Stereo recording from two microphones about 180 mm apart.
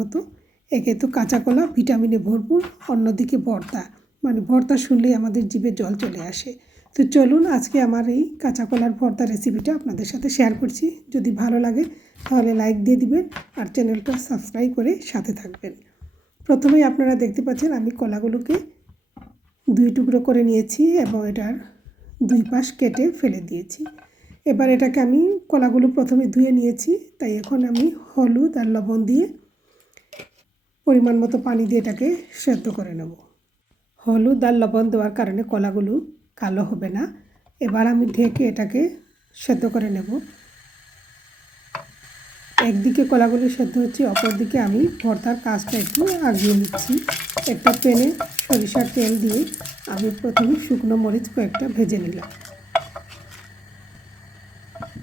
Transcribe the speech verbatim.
তো একে তো কাঁচা কলা ভিটামিনে ভরপুর, অন্যদিকে ভর্তা, মানে ভর্তা শুনলেই আমাদের জিভে জল চলে আসে। তো চলুন আজকে আমার এই কাঁচা কলার ভর্তা রেসিপিটা আপনাদের সাথে শেয়ার করছি। যদি ভালো লাগে তাহলে লাইক দিয়ে দিবেন আর চ্যানেলটা সাবস্ক্রাইব করে সাথে থাকবেন। প্রথমেই আপনারা দেখতে পাচ্ছেন আমি কলাগুলোকে দুই টুকরো করে নিয়েছি এবং এটার দুই পাশ কেটে ফেলে দিয়েছি। এবার এটাকে আমি কলাগুলো প্রথমে ধুয়ে নিয়েছি, তাই এখন আমি হলুদ আর লবণ দিয়ে পরিমাণ মতো পানি দিয়ে এটাকে সেদ্ধ করে নেব। হলুদ আর লবণ দেওয়ার কারণে কলাগুলো কালো হবে না। এবার আমি ঢেকে এটাকে সেদ্ধ করে নেব। একদিকে কলাগুলো সেদ্ধ হচ্ছে, অপর দিকে আমি ভর্তার কাজটা একটু আগিয়ে নিচ্ছি। একটা প্যানে সরিষার তেল দিয়ে আমি প্রথমে শুকনো মরিচ কয়েকটা ভেজে নিলাম।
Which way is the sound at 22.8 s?
20° left (ahead or behind).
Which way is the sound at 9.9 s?
65° left (ahead or behind).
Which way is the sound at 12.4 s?
85° left.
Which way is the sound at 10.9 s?
90° left.